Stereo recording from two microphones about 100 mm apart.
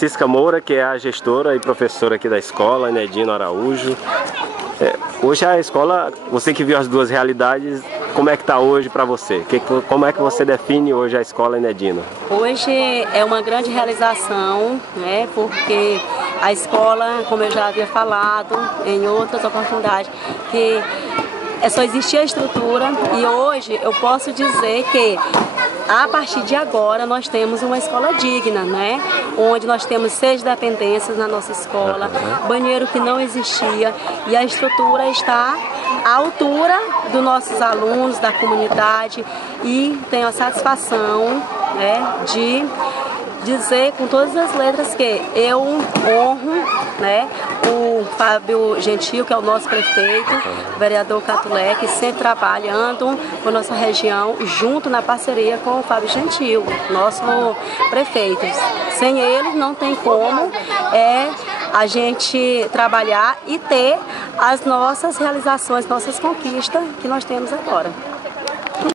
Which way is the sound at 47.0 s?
20° left (ahead or behind).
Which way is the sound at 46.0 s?
35° left (ahead or behind).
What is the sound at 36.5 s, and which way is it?
Speech, 40° left (ahead or behind).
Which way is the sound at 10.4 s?
20° right (ahead or behind).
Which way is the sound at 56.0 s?
65° right (ahead or behind).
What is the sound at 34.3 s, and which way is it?
Speech, 5° left (ahead or behind).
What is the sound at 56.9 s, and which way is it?
Speech, centre (ahead or behind).